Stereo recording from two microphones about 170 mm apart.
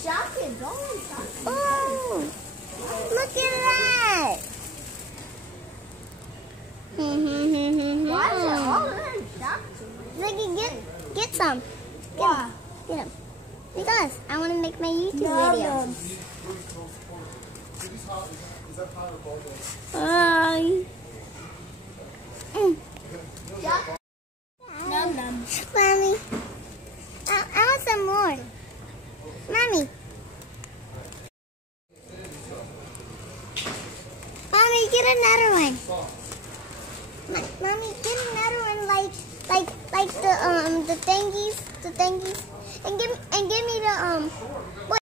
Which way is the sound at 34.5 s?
40° left (ahead or behind).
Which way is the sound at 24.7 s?
45° left (ahead or behind).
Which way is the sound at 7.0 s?
30° right (ahead or behind).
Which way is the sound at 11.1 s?
Centre (ahead or behind).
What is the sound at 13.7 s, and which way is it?
A child's voice, 10° left (ahead or behind).